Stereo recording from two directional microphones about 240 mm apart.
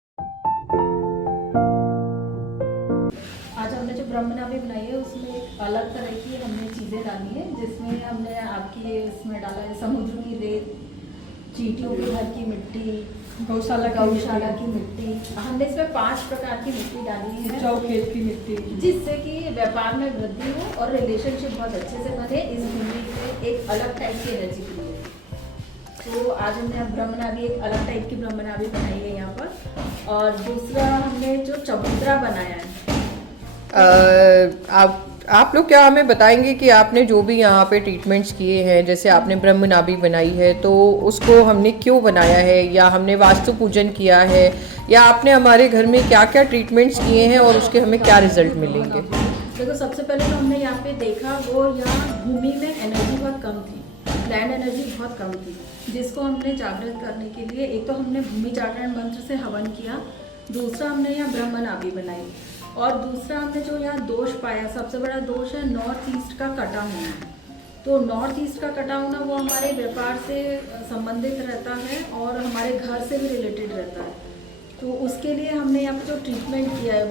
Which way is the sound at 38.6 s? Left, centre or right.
Right.